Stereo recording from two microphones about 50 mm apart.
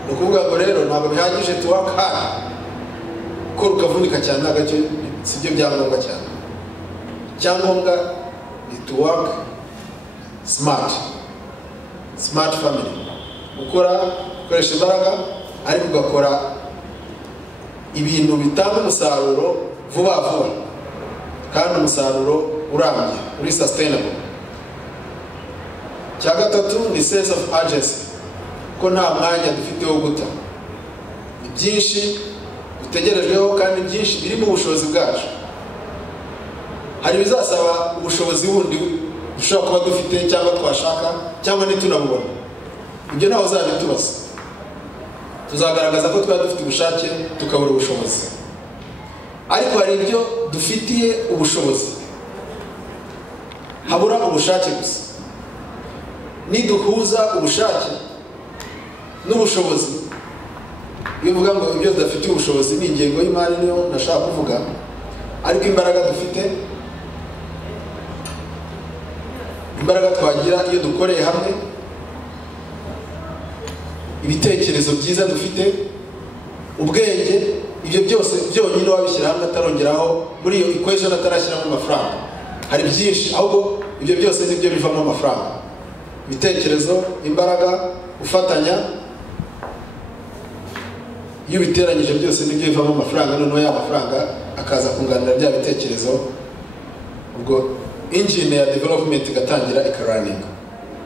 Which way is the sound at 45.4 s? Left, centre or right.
Left.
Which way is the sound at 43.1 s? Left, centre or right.
Left.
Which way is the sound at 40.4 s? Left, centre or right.
Left.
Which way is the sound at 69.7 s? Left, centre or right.
Left.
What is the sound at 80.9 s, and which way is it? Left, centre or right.
A man's voice, left.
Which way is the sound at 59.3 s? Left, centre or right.
Left.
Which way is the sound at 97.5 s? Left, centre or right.
Left.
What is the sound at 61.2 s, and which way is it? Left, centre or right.
A man's voice, left.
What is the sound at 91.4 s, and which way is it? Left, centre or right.
A man's voice, left.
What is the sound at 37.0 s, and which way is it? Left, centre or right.
A man's voice, left.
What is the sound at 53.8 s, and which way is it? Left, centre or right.
A man's voice, left.